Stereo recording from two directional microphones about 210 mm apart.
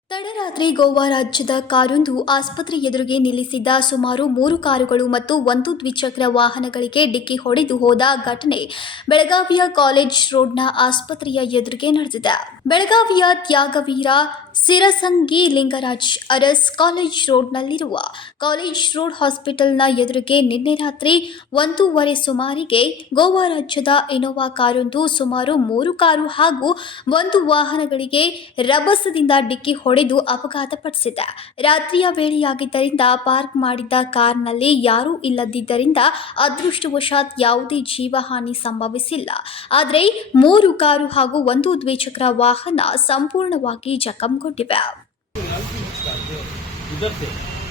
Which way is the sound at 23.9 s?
25° left (ahead or behind).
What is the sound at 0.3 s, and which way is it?
A woman's voice, 20° left (ahead or behind).